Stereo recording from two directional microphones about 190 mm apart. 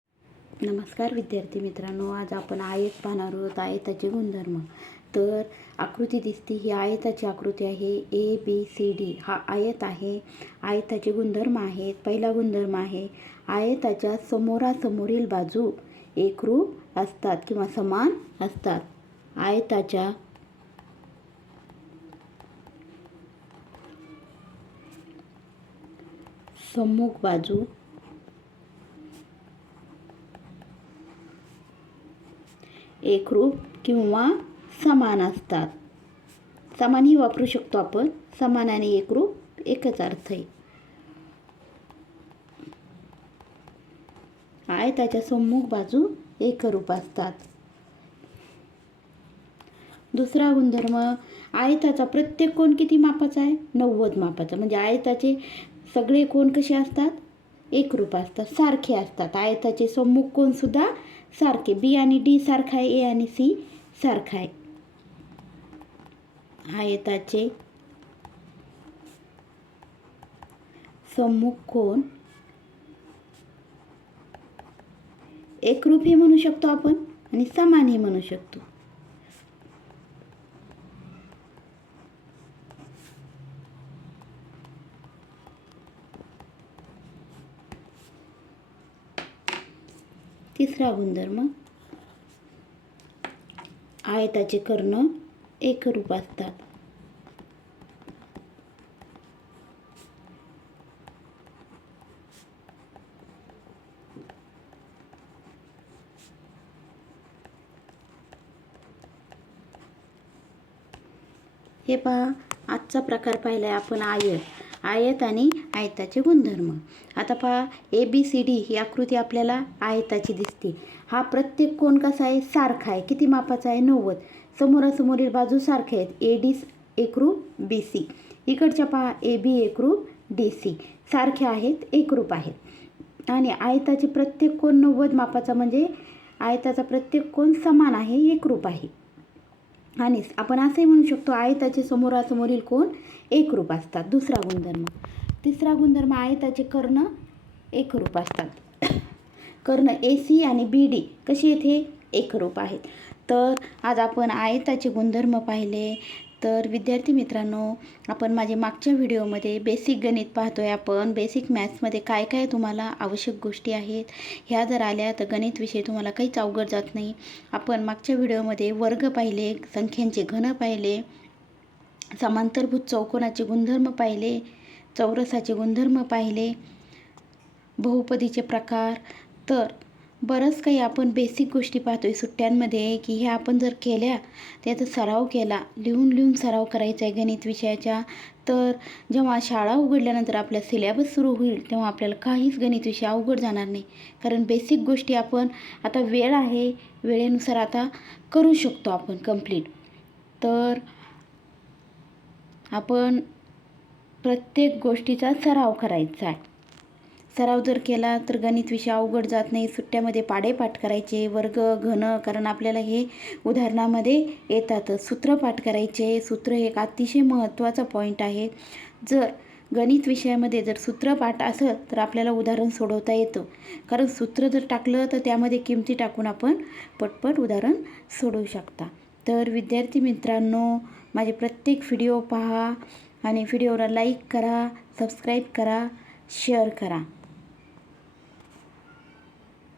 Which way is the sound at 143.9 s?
10° left (ahead or behind).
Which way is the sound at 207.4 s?
5° left (ahead or behind).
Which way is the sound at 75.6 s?
35° left (ahead or behind).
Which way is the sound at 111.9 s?
20° left (ahead or behind).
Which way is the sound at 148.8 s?
15° left (ahead or behind).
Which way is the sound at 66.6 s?
35° left (ahead or behind).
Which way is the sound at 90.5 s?
40° left (ahead or behind).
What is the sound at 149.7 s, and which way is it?
A woman's voice, 15° left (ahead or behind).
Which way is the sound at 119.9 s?
10° left (ahead or behind).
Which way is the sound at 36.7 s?
40° left (ahead or behind).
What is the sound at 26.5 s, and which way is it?
Speech, 30° left (ahead or behind).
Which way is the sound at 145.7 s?
15° left (ahead or behind).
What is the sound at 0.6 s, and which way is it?
Speech, 10° left (ahead or behind).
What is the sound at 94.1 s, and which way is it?
A woman's voice, 35° left (ahead or behind).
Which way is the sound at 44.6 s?
35° left (ahead or behind).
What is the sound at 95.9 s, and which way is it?
Speech, 35° left (ahead or behind).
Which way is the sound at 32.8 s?
35° left (ahead or behind).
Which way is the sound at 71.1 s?
35° left (ahead or behind).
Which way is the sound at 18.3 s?
35° left (ahead or behind).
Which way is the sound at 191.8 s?
10° left (ahead or behind).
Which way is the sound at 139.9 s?
15° left (ahead or behind).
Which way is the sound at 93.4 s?
20° left (ahead or behind).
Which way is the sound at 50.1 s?
30° left (ahead or behind).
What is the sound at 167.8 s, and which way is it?
Speech, 5° left (ahead or behind).